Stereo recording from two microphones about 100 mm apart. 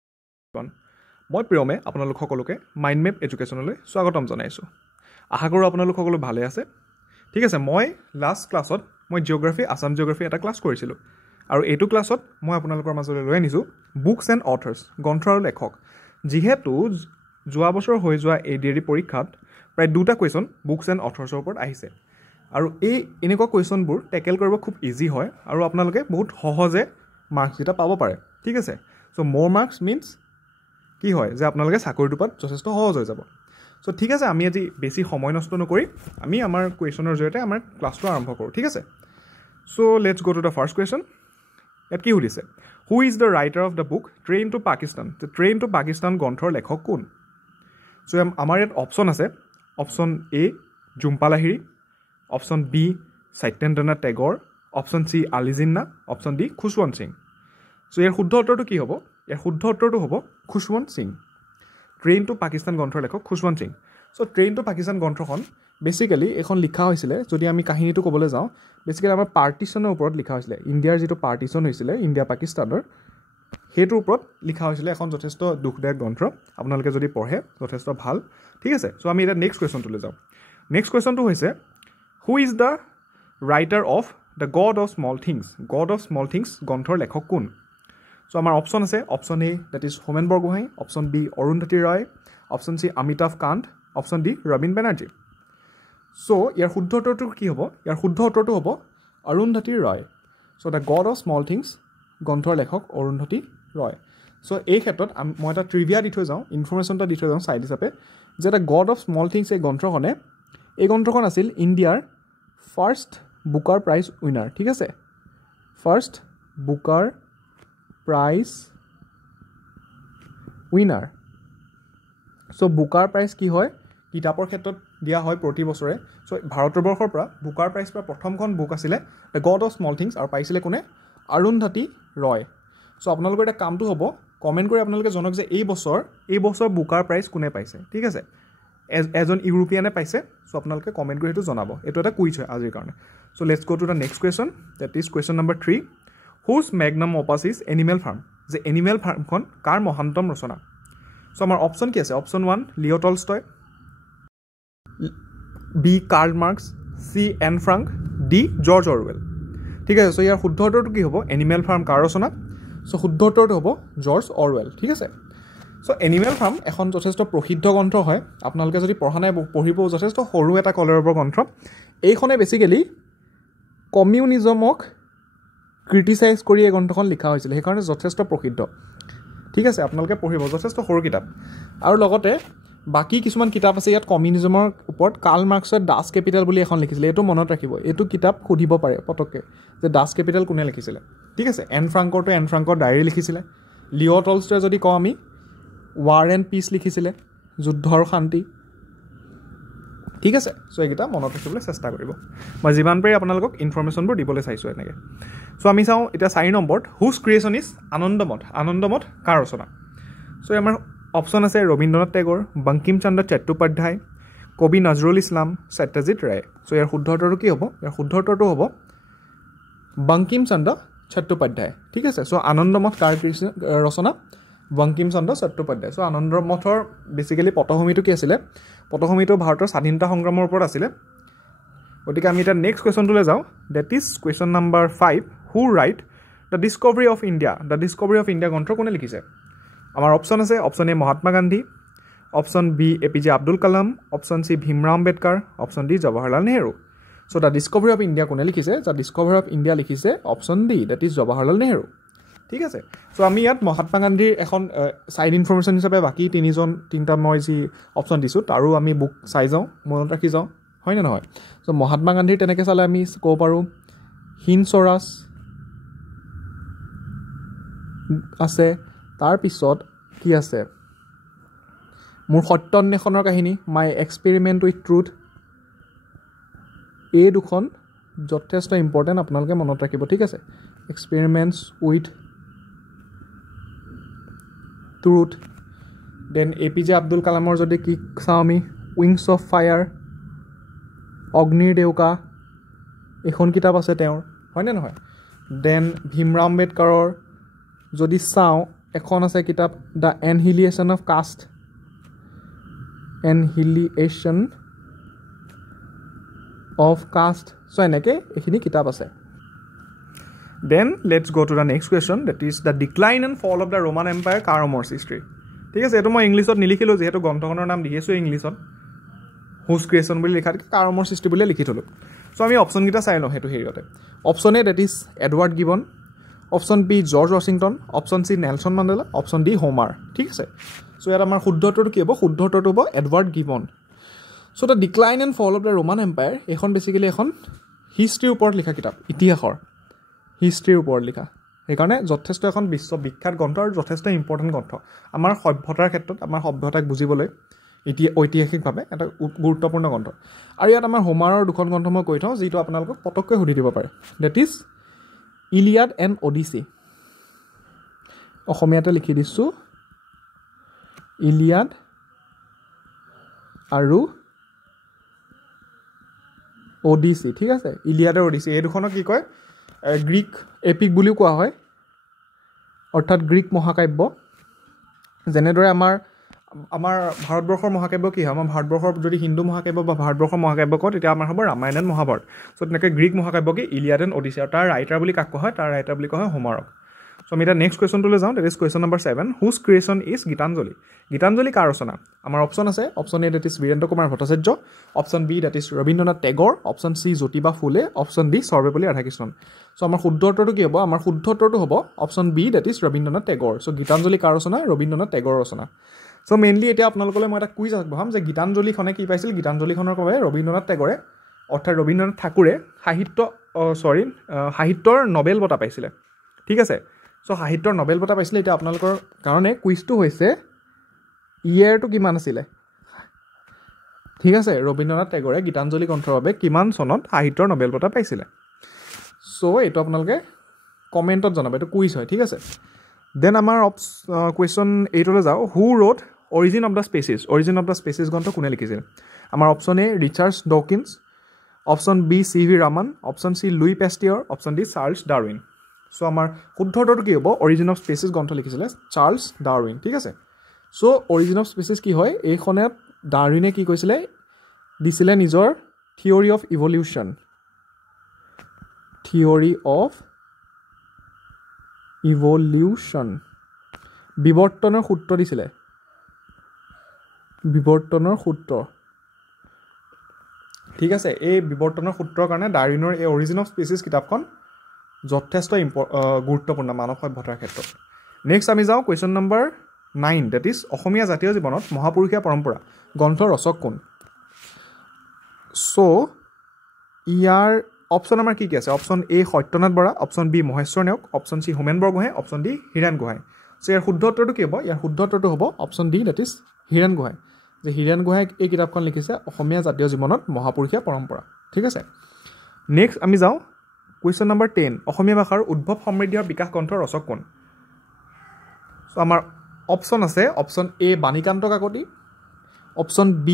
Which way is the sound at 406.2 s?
30° left (ahead or behind).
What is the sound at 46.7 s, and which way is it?
Speech, 30° left (ahead or behind).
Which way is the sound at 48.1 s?
30° left (ahead or behind).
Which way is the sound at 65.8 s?
50° left (ahead or behind).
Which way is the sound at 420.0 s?
40° left (ahead or behind).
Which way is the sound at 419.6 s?
35° left (ahead or behind).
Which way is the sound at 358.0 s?
50° left (ahead or behind).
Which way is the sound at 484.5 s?
60° left (ahead or behind).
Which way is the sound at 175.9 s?
55° left (ahead or behind).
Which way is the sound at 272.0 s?
40° left (ahead or behind).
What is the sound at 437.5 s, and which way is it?
Speech, 30° left (ahead or behind).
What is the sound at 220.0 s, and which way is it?
Speech, 55° left (ahead or behind).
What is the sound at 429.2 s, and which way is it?
Speech, 55° left (ahead or behind).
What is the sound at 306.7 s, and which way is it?
Speech, 45° left (ahead or behind).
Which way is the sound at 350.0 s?
55° left (ahead or behind).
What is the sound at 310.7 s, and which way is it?
Speech, 25° left (ahead or behind).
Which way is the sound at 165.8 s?
30° left (ahead or behind).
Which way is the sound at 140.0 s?
30° left (ahead or behind).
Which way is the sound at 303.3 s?
45° left (ahead or behind).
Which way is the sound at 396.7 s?
45° left (ahead or behind).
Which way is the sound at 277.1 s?
45° left (ahead or behind).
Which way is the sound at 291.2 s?
40° left (ahead or behind).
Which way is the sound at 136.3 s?
30° left (ahead or behind).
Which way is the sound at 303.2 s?
50° left (ahead or behind).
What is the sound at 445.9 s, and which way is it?
Speech, 30° left (ahead or behind).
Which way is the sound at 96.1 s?
35° left (ahead or behind).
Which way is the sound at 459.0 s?
50° left (ahead or behind).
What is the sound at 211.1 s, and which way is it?
Speech, 20° left (ahead or behind).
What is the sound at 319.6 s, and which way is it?
Speech, 20° left (ahead or behind).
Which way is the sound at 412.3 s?
10° left (ahead or behind).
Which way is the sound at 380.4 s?
15° left (ahead or behind).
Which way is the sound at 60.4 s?
35° left (ahead or behind).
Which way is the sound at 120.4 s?
40° left (ahead or behind).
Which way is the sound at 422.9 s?
45° left (ahead or behind).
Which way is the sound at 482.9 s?
50° left (ahead or behind).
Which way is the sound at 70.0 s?
35° left (ahead or behind).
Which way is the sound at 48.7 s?
20° left (ahead or behind).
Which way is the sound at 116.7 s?
50° left (ahead or behind).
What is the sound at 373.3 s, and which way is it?
Speech, 50° left (ahead or behind).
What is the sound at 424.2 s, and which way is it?
Speech, 45° left (ahead or behind).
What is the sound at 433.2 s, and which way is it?
Speech, 35° left (ahead or behind).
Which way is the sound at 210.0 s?
15° left (ahead or behind).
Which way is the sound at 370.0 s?
55° left (ahead or behind).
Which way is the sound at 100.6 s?
45° left (ahead or behind).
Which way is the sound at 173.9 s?
40° left (ahead or behind).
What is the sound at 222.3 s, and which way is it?
Speech, 35° left (ahead or behind).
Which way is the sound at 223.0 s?
60° left (ahead or behind).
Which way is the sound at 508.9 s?
25° left (ahead or behind).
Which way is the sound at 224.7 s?
50° left (ahead or behind).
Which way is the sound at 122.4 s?
35° left (ahead or behind).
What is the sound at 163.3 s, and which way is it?
Speech, 55° left (ahead or behind).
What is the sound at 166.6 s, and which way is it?
Speech, 50° left (ahead or behind).